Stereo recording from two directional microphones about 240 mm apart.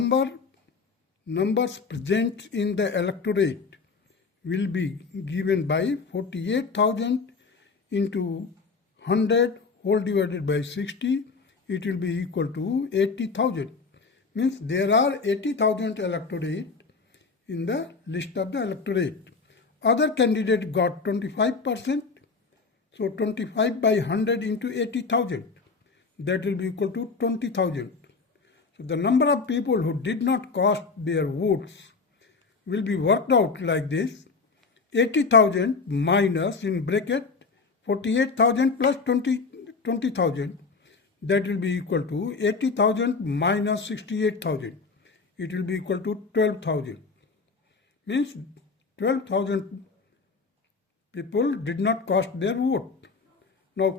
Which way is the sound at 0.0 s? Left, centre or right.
Left.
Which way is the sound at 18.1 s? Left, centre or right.
Left.